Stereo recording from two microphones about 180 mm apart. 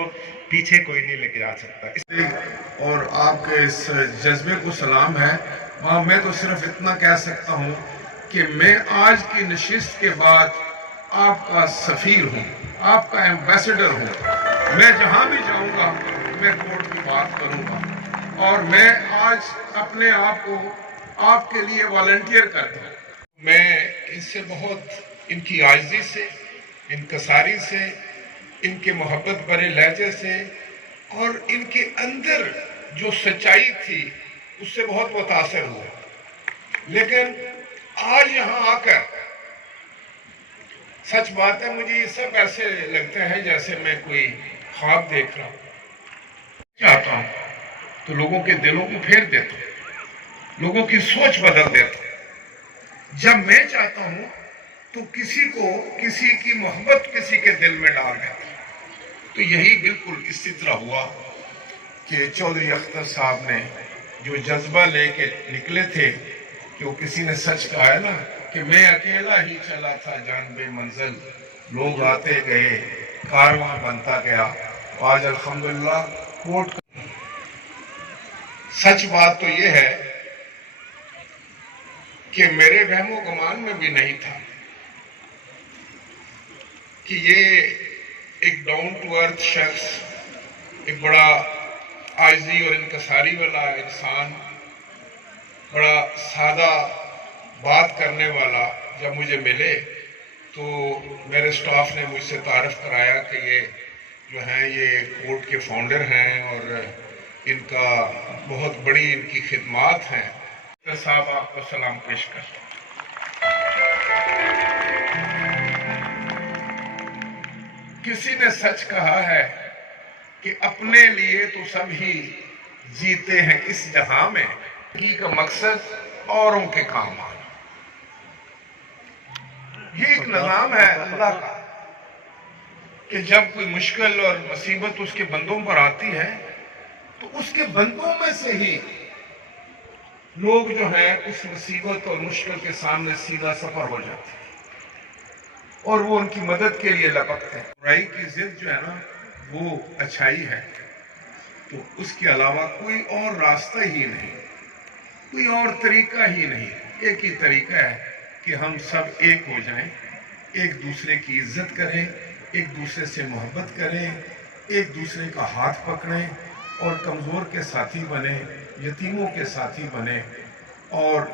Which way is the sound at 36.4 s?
90° left.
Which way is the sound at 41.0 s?
85° left.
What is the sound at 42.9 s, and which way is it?
A man's voice, 80° left.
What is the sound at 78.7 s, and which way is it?
A man's voice, 65° left (ahead or behind).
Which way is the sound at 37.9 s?
85° left.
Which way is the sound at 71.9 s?
45° right (ahead or behind).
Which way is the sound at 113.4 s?
75° left (ahead or behind).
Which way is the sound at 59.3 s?
65° left (ahead or behind).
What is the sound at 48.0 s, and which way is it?
A man's voice, 90° left.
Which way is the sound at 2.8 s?
90° left.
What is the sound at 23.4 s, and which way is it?
A man's voice, 75° left (ahead or behind).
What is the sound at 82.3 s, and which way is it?
A man's voice, 65° left (ahead or behind).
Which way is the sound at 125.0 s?
30° left (ahead or behind).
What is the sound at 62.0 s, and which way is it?
A man's voice, 20° left (ahead or behind).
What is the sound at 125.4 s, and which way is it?
Speech, 15° left (ahead or behind).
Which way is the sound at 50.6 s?
90° left.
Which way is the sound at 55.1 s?
65° left (ahead or behind).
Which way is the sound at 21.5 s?
90° left.